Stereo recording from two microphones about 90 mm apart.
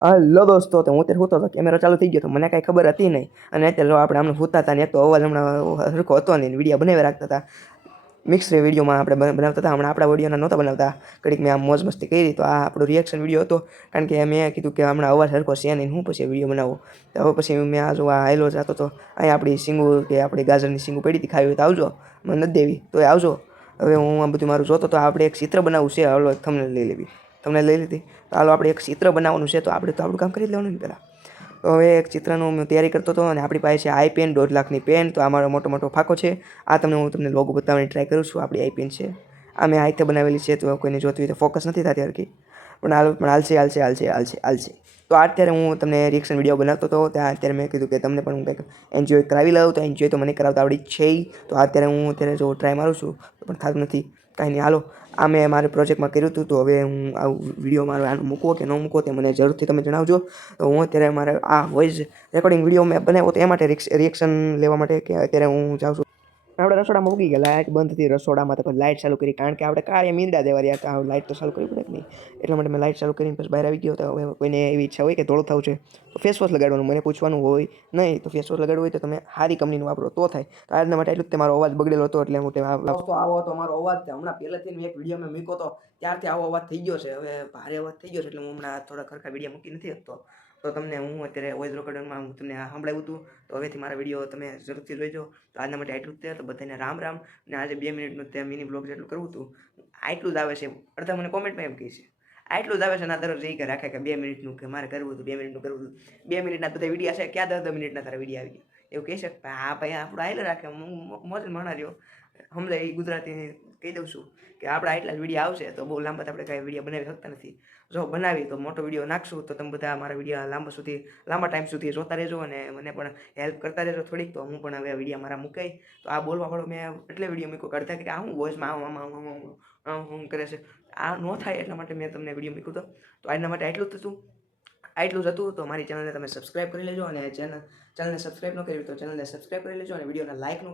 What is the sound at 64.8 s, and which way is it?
Speech, 50° right (ahead or behind).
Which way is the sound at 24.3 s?
20° right (ahead or behind).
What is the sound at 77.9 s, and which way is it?
Speech, 75° right (ahead or behind).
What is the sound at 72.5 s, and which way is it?
Speech, 90° right.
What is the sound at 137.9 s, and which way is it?
Speech, 35° left (ahead or behind).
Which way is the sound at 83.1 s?
45° left (ahead or behind).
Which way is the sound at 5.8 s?
30° right (ahead or behind).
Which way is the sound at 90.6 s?
30° left (ahead or behind).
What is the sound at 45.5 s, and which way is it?
Speech, 15° right (ahead or behind).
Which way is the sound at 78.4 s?
90° right.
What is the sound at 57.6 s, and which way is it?
Speech, 30° right (ahead or behind).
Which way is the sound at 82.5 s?
90° right.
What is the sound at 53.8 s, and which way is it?
Speech, 35° right (ahead or behind).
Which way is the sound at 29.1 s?
20° right (ahead or behind).